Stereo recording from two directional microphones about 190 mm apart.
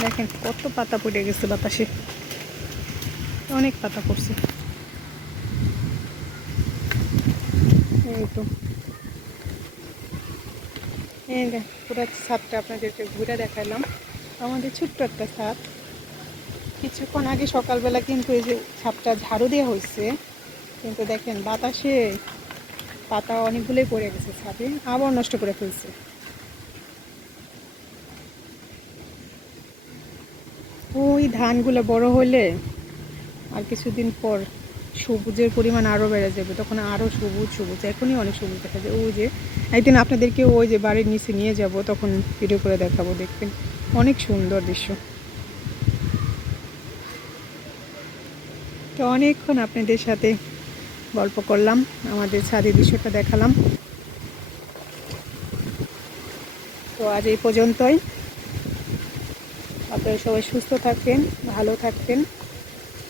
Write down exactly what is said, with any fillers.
দেখেন কত পাতা পড়ে গেছে বাতাসে, অনেক পাতা পড়ছে। এই তো এই পুরো ছাদটা আপনাদেরকে ঘুরে দেখালাম। আমাদের ছোট্ট একটা ছাদ। কিছুক্ষণ আগে সকালবেলা কিন্তু এই যে ছাদটা ঝাড়ু দেওয়া হয়েছে, কিন্তু দেখেন বাতাসে পাতা অনেকগুলোই পড়ে গেছে ছাদে, আবার নষ্ট করে ফেলছে। ওই ধানগুলো বড় হলে আর কিছুদিন পর সবুজের পরিমাণ আরও বেড়ে যাবে, তখন আরও সবুজ সবুজ, এখনই অনেক সবুজ দেখা যায়। ওই যে একদিন আপনাদেরকে ওই যে বাড়ির নিচে নিয়ে যাব, তখন ভিডিও করে দেখাবো, দেখবেন অনেক সুন্দর দৃশ্য। তো অনেকক্ষণ আপনাদের সাথে গল্প করলাম, আমাদের ছাদের দৃশ্যটা দেখালাম। তো আজ এই পর্যন্তই। আপনারা সবাই সুস্থ থাকবেন, ভালো থাকবেন।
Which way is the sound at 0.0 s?
5° left (ahead or behind).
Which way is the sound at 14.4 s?
5° left (ahead or behind).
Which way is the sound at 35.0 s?
10° left (ahead or behind).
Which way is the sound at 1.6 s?
20° left (ahead or behind).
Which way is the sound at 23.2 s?
5° left (ahead or behind).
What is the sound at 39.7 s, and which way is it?
Speech, 5° left (ahead or behind).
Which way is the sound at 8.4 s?
15° right (ahead or behind).